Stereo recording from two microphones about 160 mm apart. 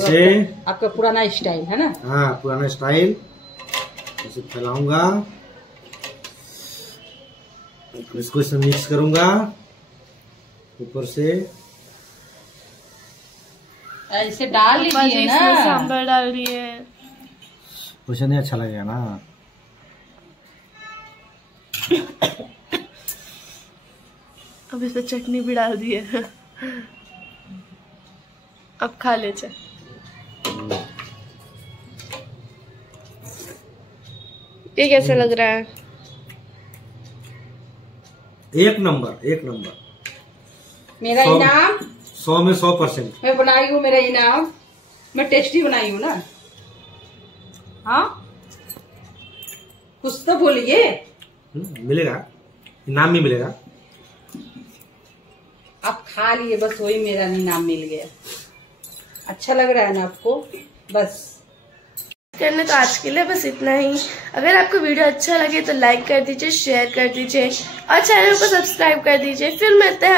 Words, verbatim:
से आपका पुराना स्टाइल है ना? हाँ, पुराना स्टाइल। इसे फैलाऊंगा, इसको इसमें मिक्स करूंगा ऊपर से। ऐसे डाल लीजिए ना, सांभर डाल दिए। मुझे नहीं अच्छा लगेगा ना। अब इसमें चटनी भी डाल दी है। अब खा ले चे। ये कैसे लग रहा है? एक नंबर, एक नंबर। मेरा इनाम सौ में सौ परसेंट मैं बनाई हूँ। मेरा इनाम मैं टेस्टी बनाई हूँ ना। हाँ, कुछ तो बोलिए। मिलेगा, इनाम भी मिलेगा। आप खा लिए, बस वही मेरा इनाम मिल गया। अच्छा लग रहा है ना आपको? बस करने तो आज के लिए बस इतना ही। अगर आपको वीडियो अच्छा लगे तो लाइक कर दीजिए, शेयर कर दीजिए और चैनल को सब्सक्राइब कर दीजिए। फिर मिलते हैं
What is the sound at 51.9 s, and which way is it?
A woman's voice, 10° left (ahead or behind).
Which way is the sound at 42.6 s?
15° left (ahead or behind).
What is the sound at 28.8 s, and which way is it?
Speech, 10° left (ahead or behind).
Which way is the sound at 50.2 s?
65° left (ahead or behind).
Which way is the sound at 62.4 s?
15° left (ahead or behind).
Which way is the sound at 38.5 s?
20° left (ahead or behind).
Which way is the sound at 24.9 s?
10° left (ahead or behind).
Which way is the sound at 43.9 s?
60° left (ahead or behind).